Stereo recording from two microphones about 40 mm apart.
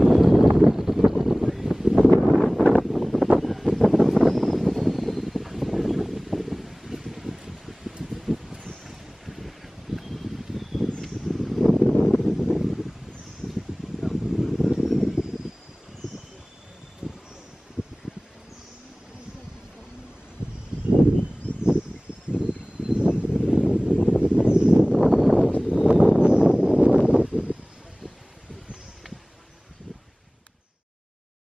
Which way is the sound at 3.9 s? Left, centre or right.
Centre.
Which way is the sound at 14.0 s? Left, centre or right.
Centre.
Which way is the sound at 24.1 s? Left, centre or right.
Right.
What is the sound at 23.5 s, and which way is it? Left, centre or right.
Wind noise, right.